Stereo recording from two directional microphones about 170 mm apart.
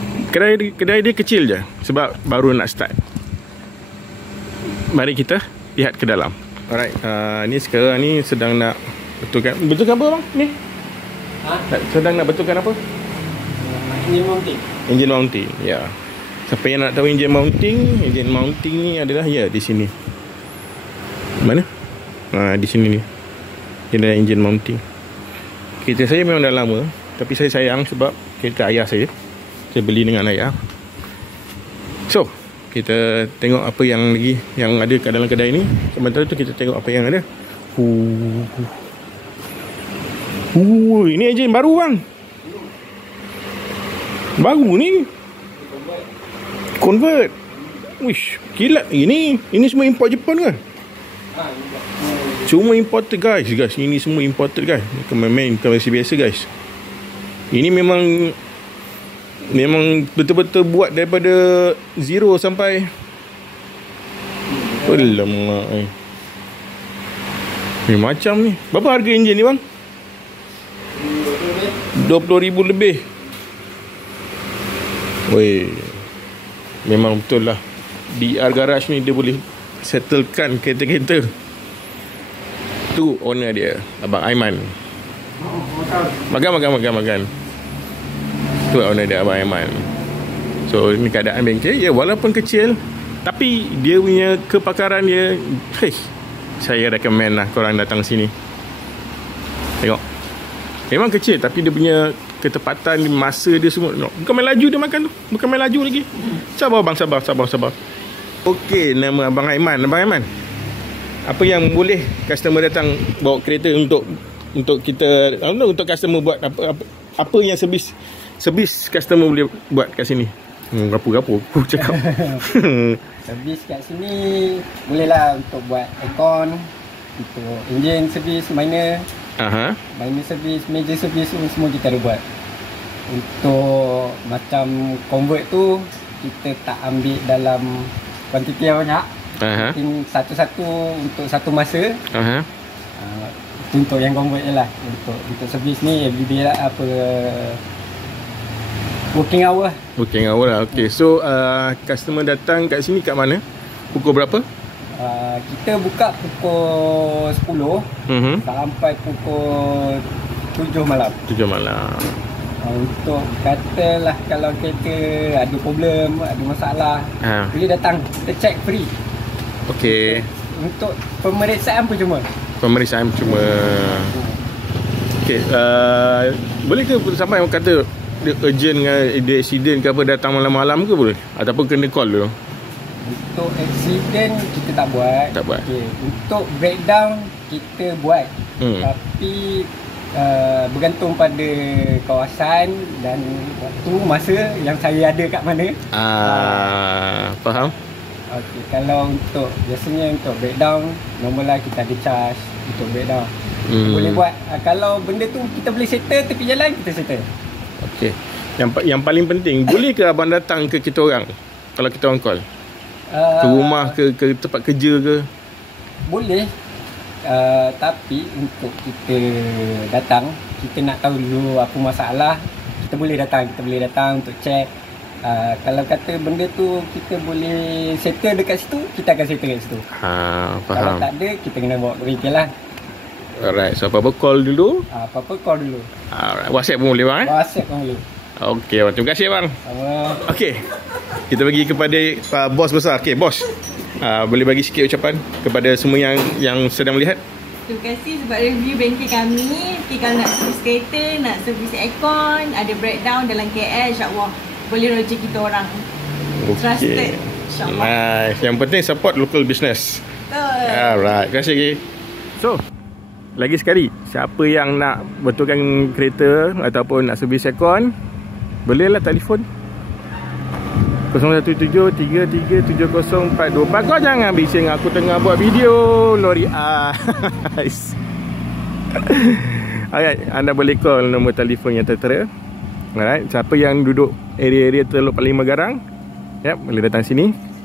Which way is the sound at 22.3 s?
10° left (ahead or behind).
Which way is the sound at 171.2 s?
Centre (ahead or behind).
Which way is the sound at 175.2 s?
20° left (ahead or behind).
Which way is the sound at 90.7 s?
10° left (ahead or behind).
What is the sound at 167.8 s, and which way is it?
Speech, centre (ahead or behind).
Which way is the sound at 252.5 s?
5° left (ahead or behind).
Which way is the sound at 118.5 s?
15° left (ahead or behind).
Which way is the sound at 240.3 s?
10° left (ahead or behind).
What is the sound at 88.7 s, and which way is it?
Speech, 5° left (ahead or behind).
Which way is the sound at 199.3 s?
5° right (ahead or behind).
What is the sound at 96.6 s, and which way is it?
Speech, 15° left (ahead or behind).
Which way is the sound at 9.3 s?
10° left (ahead or behind).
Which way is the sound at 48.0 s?
10° left (ahead or behind).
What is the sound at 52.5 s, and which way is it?
Speech, 10° left (ahead or behind).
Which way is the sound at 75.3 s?
10° left (ahead or behind).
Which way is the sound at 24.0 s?
5° left (ahead or behind).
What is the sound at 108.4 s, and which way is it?
Speech, 20° left (ahead or behind).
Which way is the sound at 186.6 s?
Centre (ahead or behind).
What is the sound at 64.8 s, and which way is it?
Speech, 20° left (ahead or behind).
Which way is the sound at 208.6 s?
25° left (ahead or behind).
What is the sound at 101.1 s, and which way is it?
Speech, 25° left (ahead or behind).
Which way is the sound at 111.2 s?
25° left (ahead or behind).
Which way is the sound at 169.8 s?
15° left (ahead or behind).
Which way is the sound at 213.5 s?
20° left (ahead or behind).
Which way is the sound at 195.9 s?
20° left (ahead or behind).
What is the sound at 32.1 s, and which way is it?
Speech, 15° left (ahead or behind).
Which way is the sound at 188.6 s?
15° left (ahead or behind).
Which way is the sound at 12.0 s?
5° left (ahead or behind).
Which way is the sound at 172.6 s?
20° left (ahead or behind).